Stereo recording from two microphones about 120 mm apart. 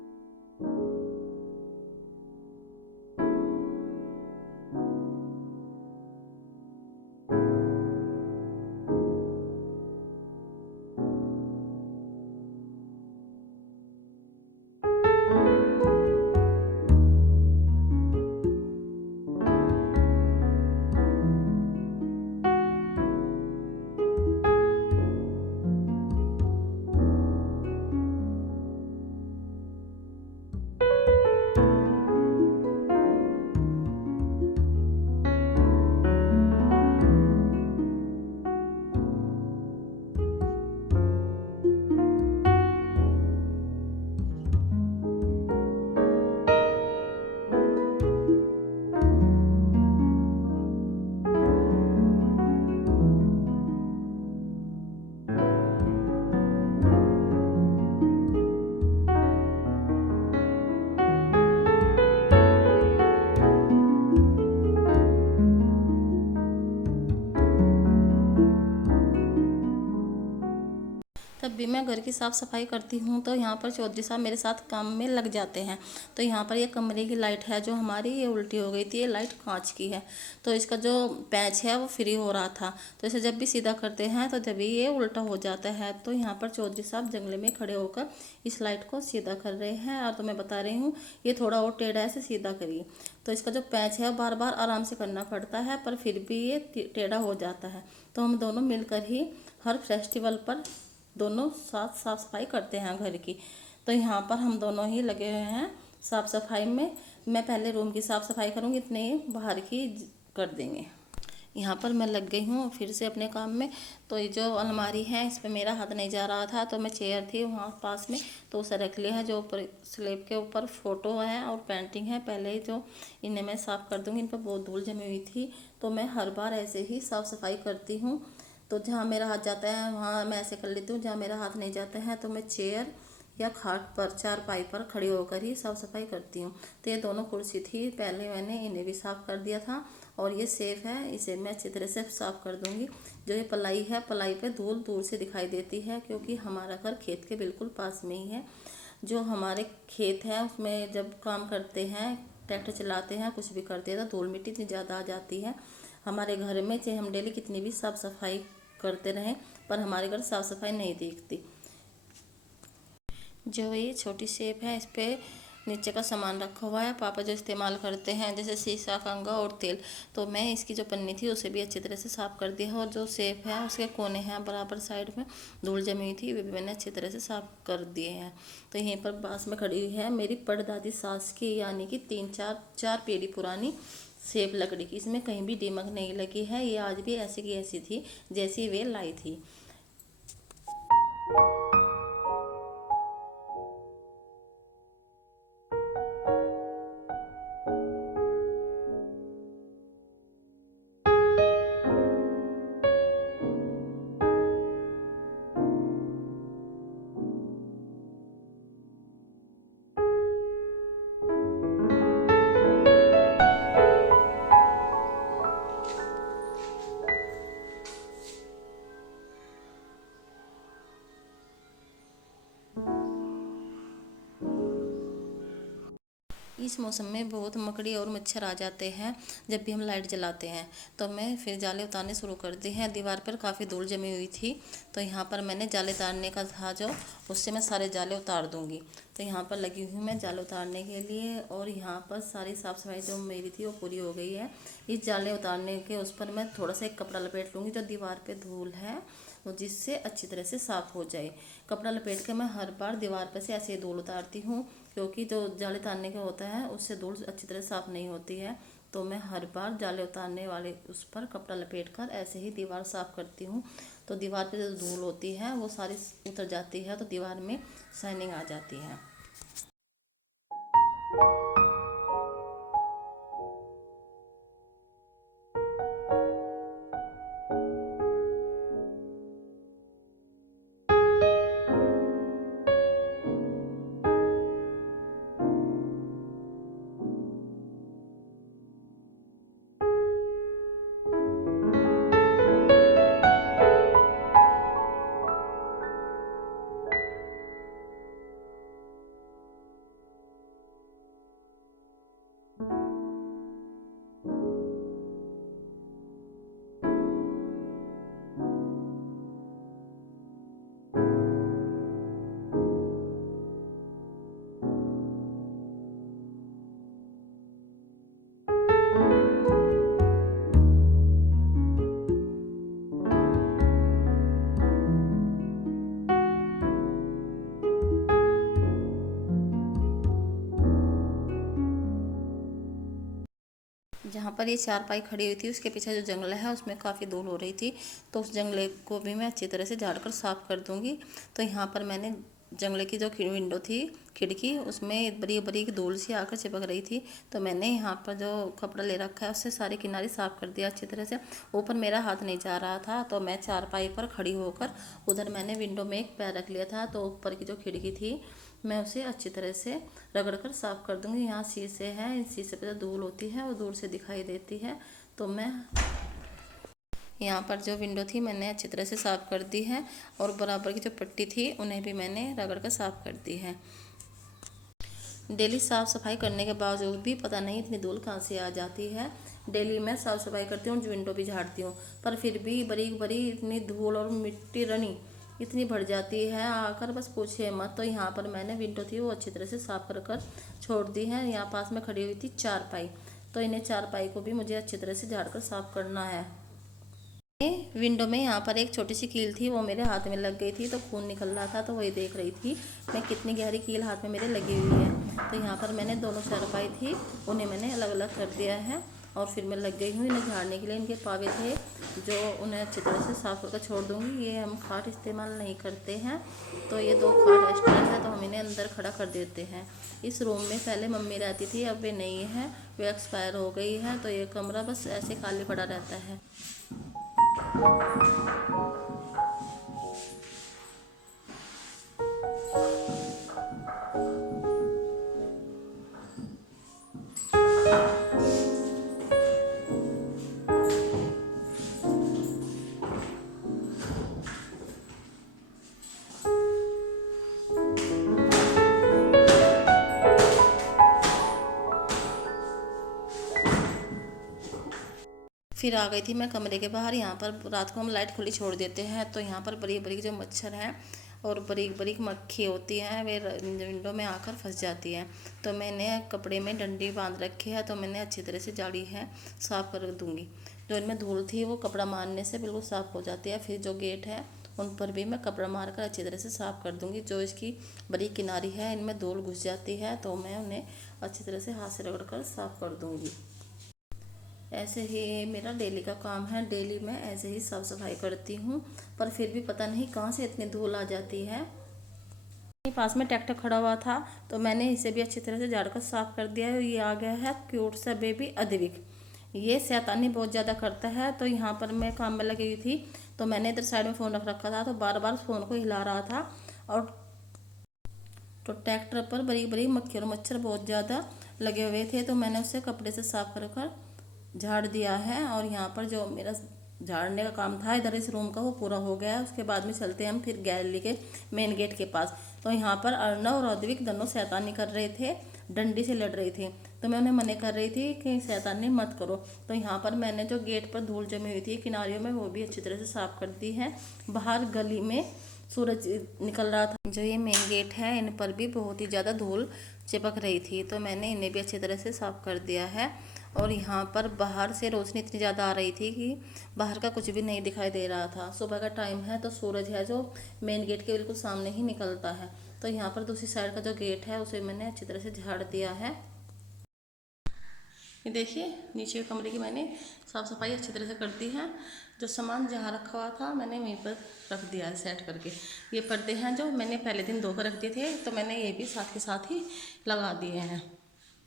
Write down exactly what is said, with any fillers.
तब भी मैं घर की साफ़ सफाई करती हूँ तो यहाँ पर चौधरी साहब मेरे साथ काम में लग जाते हैं। तो यहाँ पर ये कमरे की लाइट है जो हमारी, ये उल्टी हो गई थी, ये लाइट कांच की है, तो इसका जो पैच है वो फ्री हो रहा था, तो इसे जब भी सीधा करते हैं तो जब भी ये उल्टा हो जाता है। तो यहाँ पर चौधरी साहब जंगले में खड़े होकर इस लाइट को सीधा कर रहे हैं और तो मैं बता रही हूँ ये थोड़ा और टेढ़ा है, इसे सीधा करिए। तो इसका जो पैच है बार बार आराम से करना पड़ता है, पर फिर भी ये टेढ़ा हो जाता है। तो हम दोनों मिलकर ही हर फेस्टिवल पर दोनों साथ साफ सफाई करते हैं घर की। तो यहाँ पर हम दोनों ही लगे हुए हैं साफ़ सफाई में। मैं पहले रूम की साफ़ सफाई करूँगी, इतने बाहर की कर देंगे। यहाँ पर मैं लग गई हूँ फिर से अपने काम में। तो ये जो अलमारी है इस पर मेरा हाथ नहीं जा रहा था, तो मैं चेयर थी वहाँ पास में तो उसे रख लिया है। जो ऊपर स्लैब के ऊपर फ़ोटो है और पेंटिंग है, पहले ही जो इन्हें मैं साफ़ कर दूँगी। इन पर बहुत धूल जमी हुई थी, तो मैं हर बार ऐसे ही साफ़ सफाई करती हूँ। तो जहाँ मेरा हाथ जाता है वहाँ मैं ऐसे कर लेती हूँ, जहाँ मेरा हाथ नहीं जाता है तो मैं चेयर या खाट पर, चारपाई पर खड़ी होकर ही साफ़ सफाई करती हूँ। तो ये दोनों कुर्सी थी, पहले मैंने इन्हें भी साफ़ कर दिया था और ये सेफ़ है, इसे मैं अच्छी तरह से साफ़ कर दूँगी। जो ये पलाई है, पलाई पे धूल दूर से दिखाई देती है क्योंकि हमारा घर खेत के बिल्कुल पास में ही है। जो हमारे खेत है उसमें जब काम करते हैं, ट्रैक्टर चलाते हैं, कुछ भी करते हैं तो धूल मिट्टी इतनी ज़्यादा आ जाती है हमारे घर में। चाहे हम डेली कितनी भी साफ़ सफाई करते रहें पर हमारे घर साफ़ सफाई नहीं दिखती। जो ये छोटी शेप है इस पर नीचे का सामान रखा हुआ है। पापा जो इस्तेमाल करते हैं जैसे शीशा, कंघा और तेल, तो मैं इसकी जो पन्नी थी उसे भी अच्छी तरह से साफ़ कर दिया है। और जो शेप है उसके कोने हैं बराबर साइड में धूल जमी हुई थी, वे भी मैंने अच्छी तरह से साफ़ कर दिए हैं। तो यहीं पर पास में खड़ी हुई है मेरी परदादी सास की, यानी कि तीन चार चार पीढ़ी पुरानी सेब लकड़ी की। इसमें कहीं भी दीमक नहीं लगी है, ये आज भी ऐसी की ऐसी थी जैसी वे लाई थी। इस मौसम में बहुत मकड़ी और मच्छर आ जाते हैं जब भी हम लाइट जलाते हैं, तो मैं फिर जाले उतारने शुरू कर दी हैं। दीवार पर काफ़ी धूल जमी हुई थी, तो यहाँ पर मैंने जाले उतारने का था जो, उससे मैं सारे जाले उतार दूँगी। तो यहाँ पर लगी हुई मैं जाले उतारने के लिए, और यहाँ पर सारी साफ़ सफाई जो मेरी थी वो पूरी हो गई है। इस जाले उतारने के उस पर मैं थोड़ा सा एक कपड़ा लपेट लूँगी जो दीवार पर धूल है, तो जिससे अच्छी तरह से साफ़ हो जाए। कपड़ा लपेट के मैं हर बार दीवार पर से ऐसे धूल उतारती हूँ, क्योंकि जो जाले उतारने का होता है उससे धूल अच्छी तरह साफ़ नहीं होती है। तो मैं हर बार जाले उतारने वाले उस पर कपड़ा लपेट कर ऐसे ही दीवार साफ़ करती हूँ, तो दीवार पे जो धूल होती है वो सारी उतर जाती है, तो दीवार में शाइनिंग आ जाती है। जहाँ पर ये चारपाई खड़ी हुई थी उसके पीछे जो जंगला है उसमें काफ़ी धूल हो रही थी, तो उस जंगले को भी मैं अच्छी तरह से झाड़ कर साफ़ कर दूँगी। तो यहाँ पर मैंने जंगले की जो विंडो थी खिड़की, उसमें बड़ी बड़ी धूल सी आकर चिपक रही थी, तो मैंने यहाँ पर जो कपड़ा ले रखा है उससे सारे किनारे साफ़ कर दिया अच्छी तरह से। ऊपर मेरा हाथ नहीं जा रहा था, तो मैं चारपाई पर खड़ी होकर उधर मैंने विंडो में एक पैर रख लिया था, तो ऊपर की जो खिड़की थी मैं उसे अच्छी तरह से रगड़ कर साफ़ कर दूँगी। यहाँ शीशे हैं, इन शीशे पर जो धूल होती है वो दूर से दिखाई देती है, तो मैं यहाँ पर जो विंडो थी मैंने अच्छी तरह से साफ़ कर दी है, और बराबर की जो पट्टी थी उन्हें भी मैंने रगड़ कर साफ़ कर दी है। डेली साफ़ सफाई करने के बावजूद भी पता नहीं इतनी धूल कहाँ से आ जाती है। डेली मैं साफ़ सफाई करती हूँ, विंडो भी झाड़ती हूँ, पर फिर भी बड़ी बड़ी इतनी धूल और मिट्टी रनी इतनी भर जाती है आकर बस पूछे मत। तो यहाँ पर मैंने विंडो थी वो अच्छी तरह से साफ़ कर कर छोड़ दी है। यहाँ पास में खड़ी हुई थी चारपाई, तो इन्हें चारपाई को भी मुझे अच्छी तरह से झाड़ कर साफ़ करना है। विंडो में यहाँ पर एक छोटी सी कील थी, वो मेरे हाथ में लग गई थी, तो खून निकल रहा था, तो वही देख रही थी मैं कितनी गहरी कील हाथ में मेरे लगी हुई है। तो यहाँ पर मैंने दोनों चारपाई थी उन्हें मैंने अलग अलग कर दिया है, और फिर मैं लग गई हूँ इन्हें झाड़ने के लिए। इनके पावे थे जो उन्हें अच्छी तरह से साफ़ करके छोड़ दूँगी। ये हम खाट इस्तेमाल नहीं करते हैं, तो ये दो खाट एक्स्ट्रा है, तो हम इन्हें अंदर खड़ा कर देते हैं। इस रूम में पहले मम्मी रहती थी, अब वे नहीं है, वे एक्सपायर हो गई है, तो ये कमरा बस ऐसे खाली पड़ा रहता है। फिर आ गई थी मैं कमरे के बाहर। यहाँ पर रात को हम लाइट खुली छोड़ देते हैं, तो यहाँ पर बड़ी बड़ी जो मच्छर हैं और बड़ी बड़ी मक्खी होती हैं वे विंडो में आकर फंस जाती हैं। तो मैंने कपड़े में डंडी बांध रखी है, तो मैंने अच्छी तरह से जाली है साफ़ कर दूँगी। जो इनमें धूल थी वो कपड़ा मारने से बिल्कुल साफ़ हो जाती है। फिर जो गेट है उन पर भी मैं कपड़ा मार कर अच्छी तरह से साफ़ कर दूँगी। जो इसकी बड़ी किनारी है इनमें धूल घुस जाती है, तो मैं उन्हें अच्छी तरह से हाथ से रगड़ कर साफ़ कर दूँगी। ऐसे ही मेरा डेली का काम है, डेली मैं ऐसे ही साफ़ सफाई करती हूँ, पर फिर भी पता नहीं कहाँ से इतनी धूल आ जाती है। पास में ट्रैक्टर खड़ा हुआ था, तो मैंने इसे भी अच्छी तरह से झाड़ कर साफ़ कर दिया है। ये आ गया है क्यूट सा बेबी अद्विक, ये शैतानी बहुत ज़्यादा करता है। तो यहाँ पर मैं काम में लगी हुई थी, तो मैंने इधर साइड में फ़ोन रख रखा था, तो बार बार फ़ोन को हिला रहा था, और तो ट्रैक्टर पर बड़ी बड़ी मक्खी और मच्छर बहुत ज़्यादा लगे हुए थे, तो मैंने उसे कपड़े से साफ़ कर कर झाड़ दिया है। और यहाँ पर जो मेरा झाड़ने का काम था इधर इस रूम का वो पूरा हो गया है। उसके बाद में चलते हैं हम फिर गैलरी के मेन गेट के पास। तो यहाँ पर अर्णव और अद्विक दोनों शैतानी कर रहे थे, डंडी से लड़ रही थी, तो मैं उन्हें मना कर रही थी कि शैतानी मत करो। तो यहाँ पर मैंने जो गेट पर धूल जमी हुई थी किनारियों में, वो भी अच्छी तरह से साफ़ कर दी है। बाहर गली में सूरज निकल रहा था, जो ये मेन गेट है इन पर भी बहुत ही ज़्यादा धूल चिपक रही थी, तो मैंने इन्हें भी अच्छी तरह से साफ़ कर दिया है। और यहाँ पर बाहर से रोशनी इतनी ज़्यादा आ रही थी कि बाहर का कुछ भी नहीं दिखाई दे रहा था। सुबह का टाइम है, तो सूरज है जो मेन गेट के बिल्कुल सामने ही निकलता है। तो यहाँ पर दूसरी साइड का जो गेट है उसे मैंने अच्छी तरह से झाड़ दिया है। ये देखिए नीचे कमरे की मैंने साफ़ सफाई अच्छी तरह से कर दी है। जो सामान जहाँ रखा हुआ था मैंने वहीं पर रख दिया है सेट करके। ये पर्दे हैं जो मैंने पहले दिन धोकर रख दिए थे, तो मैंने ये भी साथ के साथ ही लगा दिए हैं।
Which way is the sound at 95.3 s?
10° left (ahead or behind).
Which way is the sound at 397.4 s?
10° left (ahead or behind).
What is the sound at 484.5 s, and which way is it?
A woman's voice, 15° left (ahead or behind).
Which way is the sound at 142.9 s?
15° left (ahead or behind).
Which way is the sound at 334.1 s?
Centre (ahead or behind).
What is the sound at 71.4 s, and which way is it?
A woman's voice, 5° left (ahead or behind).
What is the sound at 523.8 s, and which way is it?
A woman's voice, 15° left (ahead or behind).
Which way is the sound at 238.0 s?
Centre (ahead or behind).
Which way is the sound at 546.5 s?
Centre (ahead or behind).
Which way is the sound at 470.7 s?
10° left (ahead or behind).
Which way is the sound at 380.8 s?
15° left (ahead or behind).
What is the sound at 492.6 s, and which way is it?
A woman's voice, centre (ahead or behind).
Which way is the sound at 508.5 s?
20° left (ahead or behind).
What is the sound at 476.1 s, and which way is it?
A woman's voice, centre (ahead or behind).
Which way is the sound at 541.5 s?
Centre (ahead or behind).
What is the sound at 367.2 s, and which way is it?
A woman's voice, 5° left (ahead or behind).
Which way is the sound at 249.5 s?
15° left (ahead or behind).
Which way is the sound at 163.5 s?
5° left (ahead or behind).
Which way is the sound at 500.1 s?
15° left (ahead or behind).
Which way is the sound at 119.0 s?
Centre (ahead or behind).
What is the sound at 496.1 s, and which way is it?
A woman's voice, 10° left (ahead or behind).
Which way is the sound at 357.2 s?
10° left (ahead or behind).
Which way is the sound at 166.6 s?
5° left (ahead or behind).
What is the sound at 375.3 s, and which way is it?
A woman's voice, 10° left (ahead or behind).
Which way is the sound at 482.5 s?
25° left (ahead or behind).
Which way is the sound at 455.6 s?
15° left (ahead or behind).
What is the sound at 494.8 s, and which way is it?
A woman's voice, 65° right (ahead or behind).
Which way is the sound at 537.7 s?
Centre (ahead or behind).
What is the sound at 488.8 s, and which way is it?
A woman's voice, 25° left (ahead or behind).